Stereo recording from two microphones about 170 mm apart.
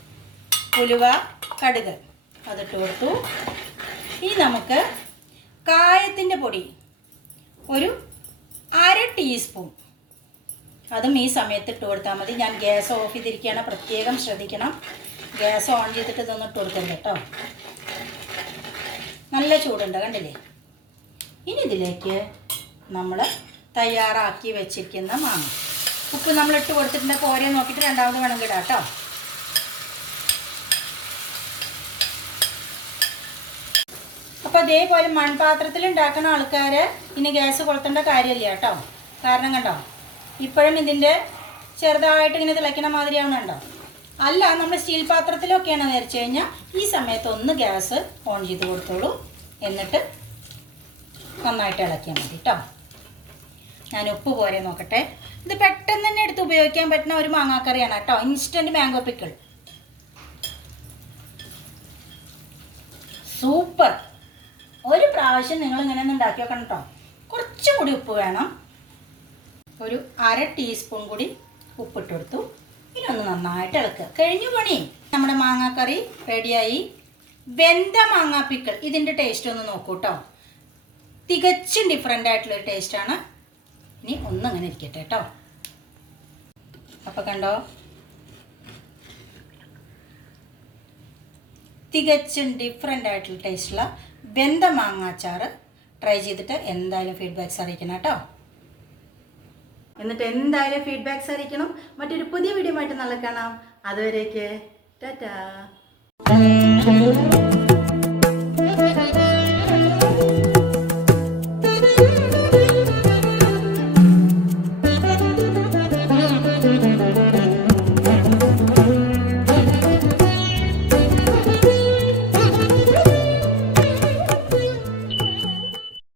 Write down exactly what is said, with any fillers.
ഉലുവ, കടുക് അതിട്ട് കൊടുത്തു. ഇനി നമുക്ക് കായത്തിൻ്റെ പൊടി ഒരു അര ടീസ്പൂൺ അതും ഈ സമയത്ത് ഇട്ട് കൊടുത്താൽ മതി. ഞാൻ ഗ്യാസ് ഓഫ് ചെയ്തിരിക്കുകയാണ്, പ്രത്യേകം ശ്രദ്ധിക്കണം. ഗ്യാസ് ഓൺ ചെയ്തിട്ട് ഇതൊന്നും ഇട്ട് കൊടുക്കരുത് കേട്ടോ. നല്ല ചൂടുണ്ട്, കണ്ടില്ലേ? ഇനി ഇതിലേക്ക് നമ്മൾ തയ്യാറാക്കി വെച്ചിരിക്കുന്ന മാങ്ങ, ഉപ്പ് നമ്മൾ ഇട്ട് കൊടുത്തിട്ടുണ്ട്. പോരെ നോക്കിയിട്ട് രണ്ടാമത് വേണമെങ്കിൽ ഇടാം കേട്ടോ. അപ്പോൾ അതേപോലെ മൺപാത്രത്തിൽ ഉണ്ടാക്കുന്ന ആൾക്കാർ ഇനി ഗ്യാസ് കൊളുത്തേണ്ട കാര്യമില്ല കേട്ടോ. കാരണം കണ്ടോ, ഇപ്പോഴും ഇതിൻ്റെ ചെറുതായിട്ട് ഇങ്ങനെ തിളയ്ക്കണ മാതിരിയാവുന്നുണ്ടോ? അല്ല, നമ്മൾ സ്റ്റീൽ പാത്രത്തിലൊക്കെയാണ് നിറച്ച് കഴിഞ്ഞാൽ ഈ സമയത്ത് ഒന്ന് ഗ്യാസ് ഓൺ ചെയ്ത് കൊടുത്തോളൂ. എന്നിട്ട് നന്നായിട്ട് ഇളക്കിയാൽ മതി കേട്ടോ. ഞാൻ ഉപ്പ് പോരെ നോക്കട്ടെ. ഇത് പെട്ടെന്ന് തന്നെ എടുത്ത് ഉപയോഗിക്കാൻ പറ്റുന്ന ഒരു മാങ്ങാക്കറിയാണ് കേട്ടോ, ഇൻസ്റ്റൻറ്റ് മാംഗോ പിക്കിൾ. സൂപ്പർ. ഒരു പ്രാവശ്യം നിങ്ങൾ ഇങ്ങനെ ഒന്ന് ഉണ്ടാക്കി വെക്കണം കേട്ടോ. കുറച്ചും കൂടി ഉപ്പ് വേണം. ഒരു അര ടീസ്പൂൺ കൂടി ഉപ്പിട്ട് കൊടുത്തു. ഇനി ഒന്ന് നന്നായിട്ട് ഇളക്കുക. കഴിഞ്ഞു പണി. നമ്മുടെ മാങ്ങാക്കറി റെഡിയായി. വെന്ത മാങ്ങാ പിക്കിൾ, ഇതിൻ്റെ ടേസ്റ്റ് ഒന്ന് നോക്കൂ കേട്ടോ. തികച്ചും ഡിഫറെൻ്റ് ആയിട്ടുള്ളൊരു ടേസ്റ്റാണ്. ഇനി ഒന്നങ്ങനെ ഇരിക്കട്ടെ കേട്ടോ. അപ്പോൾ കണ്ടോ, തികച്ചും ഡിഫറെൻ്റ് ആയിട്ടുള്ള ടേസ്റ്റുള്ള വെന്ത മാങ്ങാച്ചാറ് ട്രൈ ചെയ്തിട്ട് എന്തായാലും ഫീഡ്ബാക്ക്സ് അറിയിക്കണം കേട്ടോ. എന്നിട്ട് എന്തായാലും ഫീഡ്ബാക്ക്സ് അറിയിക്കണം. മറ്റൊരു പുതിയ വീഡിയോ ആയിട്ട് നാളെ കാണാം. അതുവരേക്ക് ടാറ്റാ.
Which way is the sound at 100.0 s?
Centre (ahead or behind).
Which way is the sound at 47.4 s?
75° left (ahead or behind).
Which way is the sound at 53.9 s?
70° left (ahead or behind).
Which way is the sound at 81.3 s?
70° left (ahead or behind).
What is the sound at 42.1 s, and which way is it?
A woman's voice, 75° left (ahead or behind).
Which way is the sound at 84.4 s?
70° left (ahead or behind).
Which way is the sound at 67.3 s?
75° left (ahead or behind).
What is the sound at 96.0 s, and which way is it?
A woman's voice, 70° left (ahead or behind).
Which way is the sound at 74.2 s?
70° left (ahead or behind).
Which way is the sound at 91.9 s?
65° left (ahead or behind).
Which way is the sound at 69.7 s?
65° left (ahead or behind).